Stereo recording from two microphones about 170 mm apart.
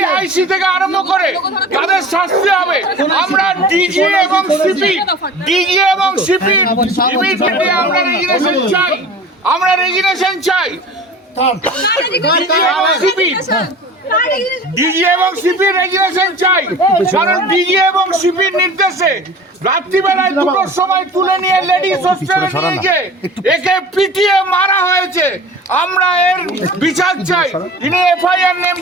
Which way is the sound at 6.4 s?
60° left (ahead or behind).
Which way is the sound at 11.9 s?
75° left (ahead or behind).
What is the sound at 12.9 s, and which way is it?
Speech, 80° left.